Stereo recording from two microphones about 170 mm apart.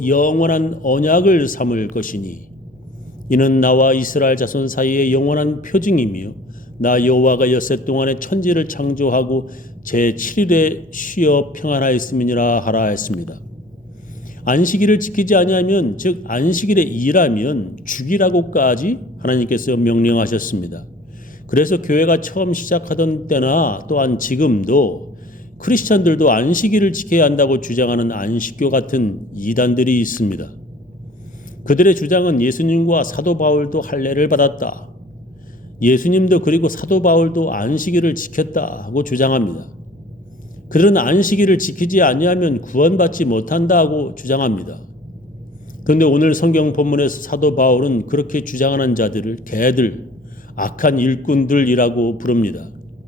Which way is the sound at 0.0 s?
50° left (ahead or behind).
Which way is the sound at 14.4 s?
50° left (ahead or behind).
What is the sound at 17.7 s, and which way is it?
A man's voice, 50° left (ahead or behind).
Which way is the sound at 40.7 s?
50° left (ahead or behind).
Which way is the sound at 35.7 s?
50° left (ahead or behind).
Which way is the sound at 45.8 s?
50° left (ahead or behind).